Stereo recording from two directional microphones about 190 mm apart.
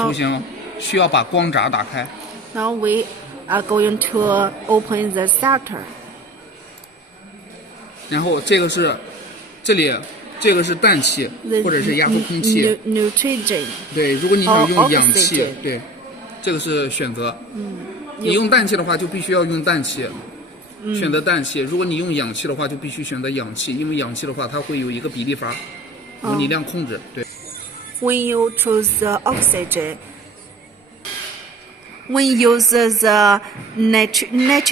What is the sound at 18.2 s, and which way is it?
Speech, 65° left (ahead or behind).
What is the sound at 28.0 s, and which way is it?
Speech, 10° right (ahead or behind).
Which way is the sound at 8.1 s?
65° left (ahead or behind).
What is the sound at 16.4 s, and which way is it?
Speech, 65° left (ahead or behind).